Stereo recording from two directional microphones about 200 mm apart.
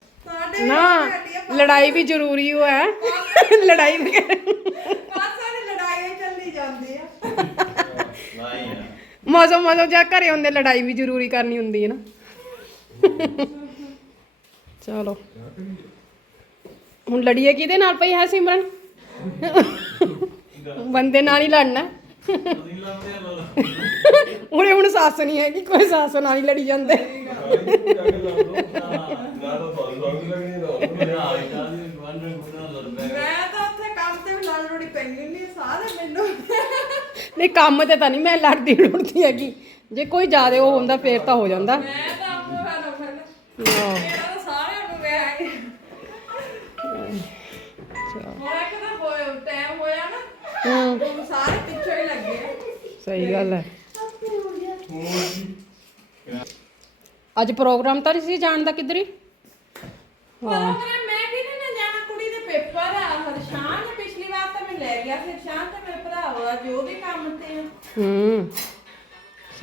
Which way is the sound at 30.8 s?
5° right (ahead or behind).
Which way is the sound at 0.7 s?
5° left (ahead or behind).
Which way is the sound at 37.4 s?
Centre (ahead or behind).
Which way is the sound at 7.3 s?
15° right (ahead or behind).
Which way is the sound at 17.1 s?
5° left (ahead or behind).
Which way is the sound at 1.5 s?
Centre (ahead or behind).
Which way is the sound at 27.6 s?
10° right (ahead or behind).